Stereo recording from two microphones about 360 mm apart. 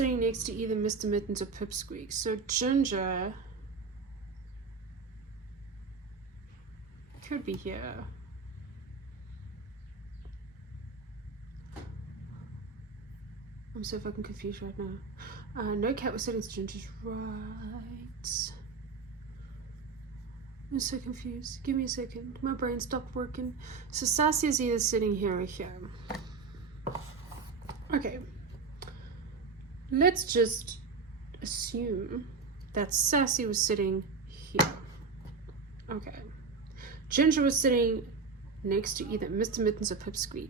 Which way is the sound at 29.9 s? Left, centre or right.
Right.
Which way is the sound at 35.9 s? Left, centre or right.
Right.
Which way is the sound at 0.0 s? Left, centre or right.
Right.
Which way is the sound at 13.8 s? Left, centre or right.
Right.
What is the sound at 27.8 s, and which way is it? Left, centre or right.
A woman's voice, right.